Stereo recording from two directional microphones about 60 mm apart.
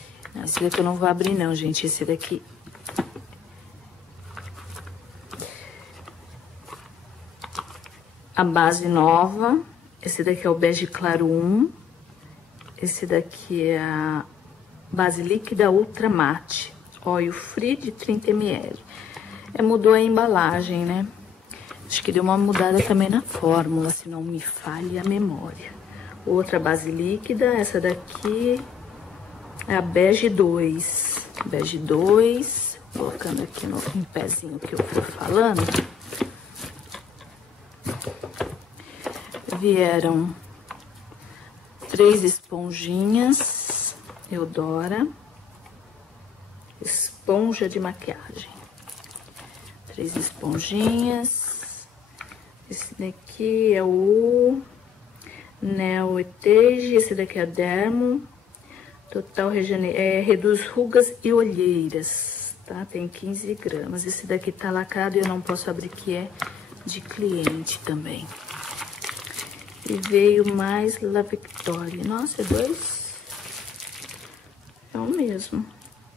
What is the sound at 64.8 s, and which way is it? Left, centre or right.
Speech, centre.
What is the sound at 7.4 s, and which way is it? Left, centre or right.
Typing, centre.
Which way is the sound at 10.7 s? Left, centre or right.
Left.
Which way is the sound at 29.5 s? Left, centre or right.
Centre.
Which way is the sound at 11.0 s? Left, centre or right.
Centre.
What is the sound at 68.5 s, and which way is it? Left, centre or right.
Crumpling, centre.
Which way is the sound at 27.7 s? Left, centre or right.
Centre.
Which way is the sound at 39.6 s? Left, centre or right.
Centre.